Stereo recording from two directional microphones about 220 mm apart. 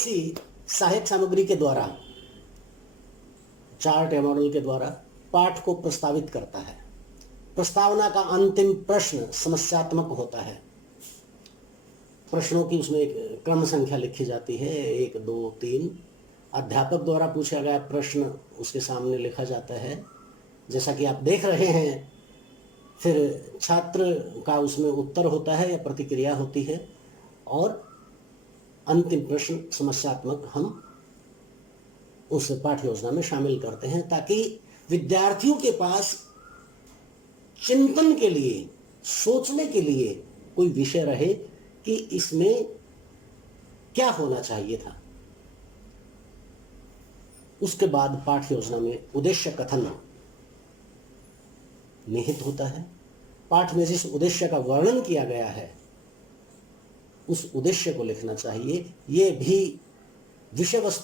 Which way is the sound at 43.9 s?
25° right (ahead or behind).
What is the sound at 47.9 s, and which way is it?
Speech, 20° right (ahead or behind).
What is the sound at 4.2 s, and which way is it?
Speech, 25° right (ahead or behind).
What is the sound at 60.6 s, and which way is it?
Speech, 20° right (ahead or behind).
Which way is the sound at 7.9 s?
15° right (ahead or behind).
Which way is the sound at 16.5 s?
25° right (ahead or behind).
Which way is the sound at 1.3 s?
20° right (ahead or behind).